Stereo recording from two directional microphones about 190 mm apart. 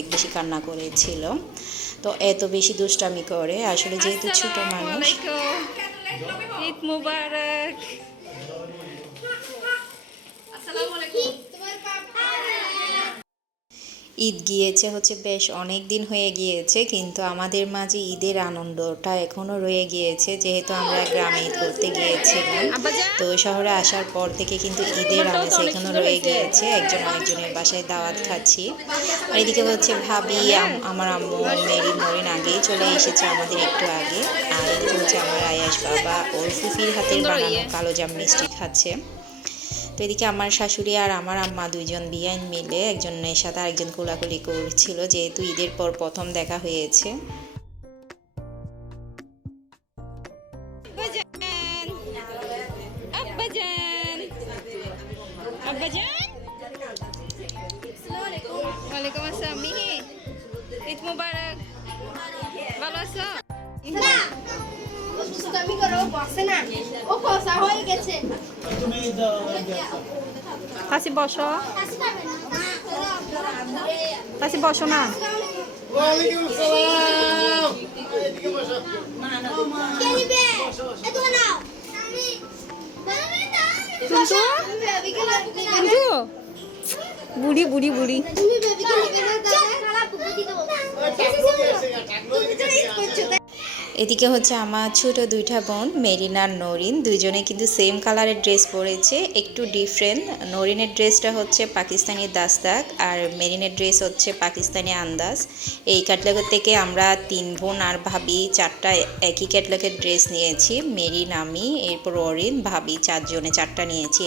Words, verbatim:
বেশি কান্না করেছিল, তো এত বেশি দুষ্টামি করে আসলে যেহেতু ছোট মানুষ। ঈদ মুবারক। ঈদ গিয়েছে হচ্ছে বেশ অনেক দিন হয়ে গিয়েছে, কিন্তু আমাদের মাঝে ঈদের আনন্দটা এখনও রয়ে গিয়েছে, যেহেতু আমরা গ্রামে ঈদ করতে গিয়েছিলাম। তো শহরে আসার পর থেকে কিন্তু ঈদের আমেজ এখনও রয়ে গিয়েছে, একজন আরেকজনের বাসায় দাওয়াত খাচ্ছি। আর এদিকে হচ্ছে ভাবি, আমার আম্মু মেরি মরিন আগেই চলে এসেছে আমাদের একটু আগে। আর এদিকে হচ্ছে আমার আয়াস বাবা ওর ফুফির হাতের বানানো কালো জাম মিষ্টি খাচ্ছে। তো এদিকে আমার শাশুড়ি আর আমার আম্মা দুইজন বিয়াইন মিলে একজনের সাথে আরেকজন কোলাকুলি করছিল, যেহেতু ঈদের পর প্রথম দেখা হয়েছে। ওয়ালাইকুম আসসালাম মিহি, ঈদ মুবারক। ভালো আছো? দুষ্টামি করো বসে না, ও ফসা হয়ে গেছে। তুমি দাও কাছে বসো, কাছে বসো না। ওয়ালাইকুম আসসালাম, এদিকে বসো। কে নিবে? এত নাও আমি আমি দাও তুমি বেবিকে লাগবে। বুড়ি বুড়ি বুড়ি তুমি বেবিকে নিবে না, তাহলে খালা পুকু দিতে বলছো। এদিকে হচ্ছে আমার ছোট দুইটা বোন মেরিন আর নরিন, দুইজনে কিন্তু সেম কালারের ড্রেস পরেছে, একটু ডিফারেন্ট। নরিনের ড্রেসটা হচ্ছে পাকিস্তানি দাস্তাক আর মেরিনের ড্রেস হচ্ছে পাকিস্তানি আন্দাজ। এই ক্যাটলগের থেকে আমরা তিন বোন আর ভাবি চারটা একই ক্যাটলগের ড্রেস নিয়েছি। মেরিন, আমি, এরপর অরিন, ভাবি চারজনে চারটা নিয়েছি।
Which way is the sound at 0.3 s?
5° right (ahead or behind).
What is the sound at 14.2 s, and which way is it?
A woman's voice, 15° right (ahead or behind).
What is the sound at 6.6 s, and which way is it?
Speech, centre (ahead or behind).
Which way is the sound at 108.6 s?
10° right (ahead or behind).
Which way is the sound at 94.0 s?
15° right (ahead or behind).